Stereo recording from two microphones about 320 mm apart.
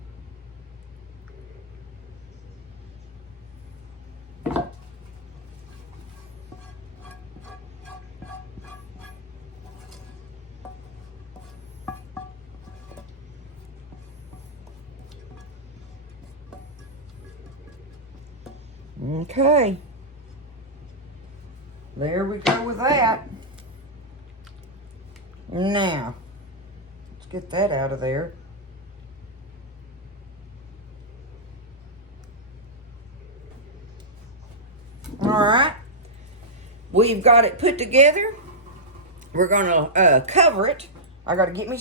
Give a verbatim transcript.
Okay, there we go with that. Now, let's get that out of there. All right, we've got it put together. We're gonna uh, cover it. I gotta get me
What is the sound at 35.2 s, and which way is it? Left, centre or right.
Speech, centre.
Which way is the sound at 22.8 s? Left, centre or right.
Centre.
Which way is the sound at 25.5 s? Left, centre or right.
Centre.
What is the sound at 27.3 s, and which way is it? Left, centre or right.
Speech, centre.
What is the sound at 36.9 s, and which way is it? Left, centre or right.
Speech, centre.